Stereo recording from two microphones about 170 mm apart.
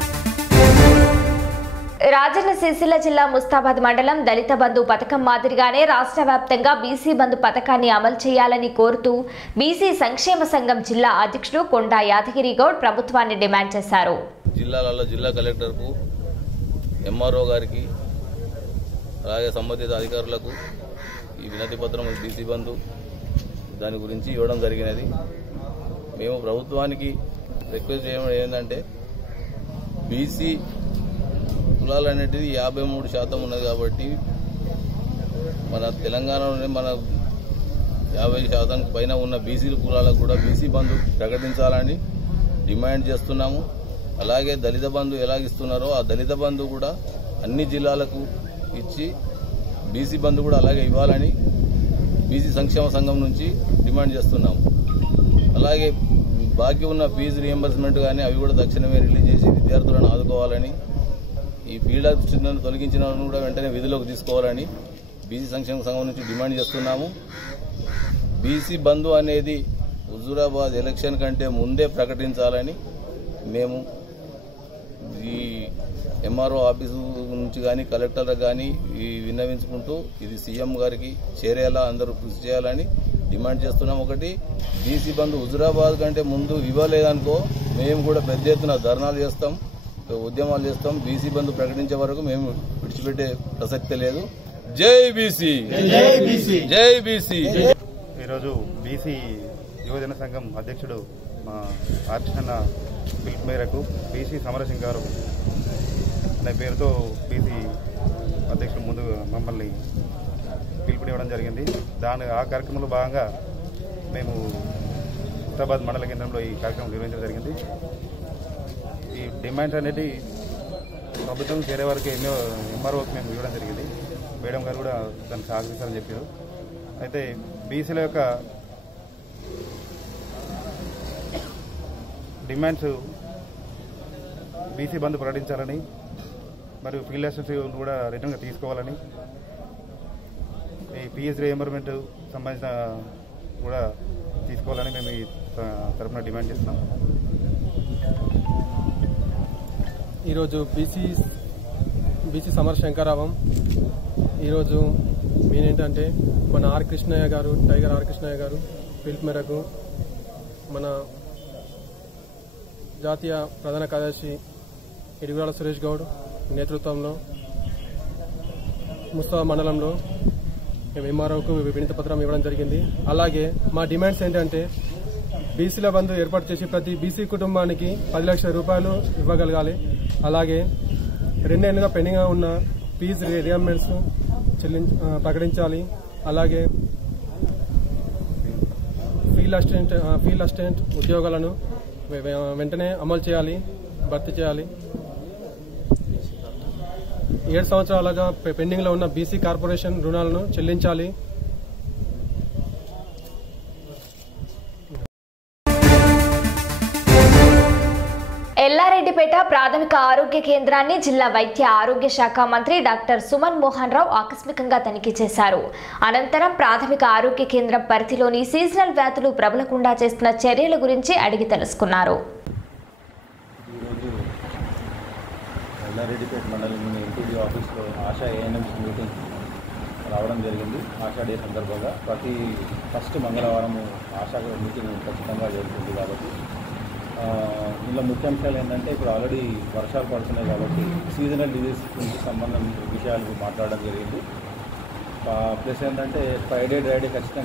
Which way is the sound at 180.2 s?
10° right (ahead or behind).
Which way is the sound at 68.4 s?
10° right (ahead or behind).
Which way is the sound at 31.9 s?
15° right (ahead or behind).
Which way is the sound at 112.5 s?
10° right (ahead or behind).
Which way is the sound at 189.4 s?
10° right (ahead or behind).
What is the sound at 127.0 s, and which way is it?
Speech, 10° right (ahead or behind).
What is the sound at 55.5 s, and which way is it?
Speech, 10° right (ahead or behind).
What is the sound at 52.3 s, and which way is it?
Speech, 15° right (ahead or behind).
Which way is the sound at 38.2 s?
10° right (ahead or behind).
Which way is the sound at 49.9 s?
15° right (ahead or behind).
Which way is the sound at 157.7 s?
10° right (ahead or behind).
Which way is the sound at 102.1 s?
10° right (ahead or behind).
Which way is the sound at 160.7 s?
10° right (ahead or behind).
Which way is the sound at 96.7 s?
5° right (ahead or behind).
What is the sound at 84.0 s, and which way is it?
A man's voice, 15° right (ahead or behind).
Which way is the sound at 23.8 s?
15° right (ahead or behind).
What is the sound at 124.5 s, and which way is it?
Speech, 10° right (ahead or behind).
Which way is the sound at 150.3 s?
10° right (ahead or behind).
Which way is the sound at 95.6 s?
45° right (ahead or behind).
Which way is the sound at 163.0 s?
10° right (ahead or behind).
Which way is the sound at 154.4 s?
10° right (ahead or behind).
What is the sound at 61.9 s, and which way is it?
Speech, 10° right (ahead or behind).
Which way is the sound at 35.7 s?
10° right (ahead or behind).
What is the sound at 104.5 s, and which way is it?
Speech, 5° right (ahead or behind).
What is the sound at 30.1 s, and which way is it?
A man's voice, 15° right (ahead or behind).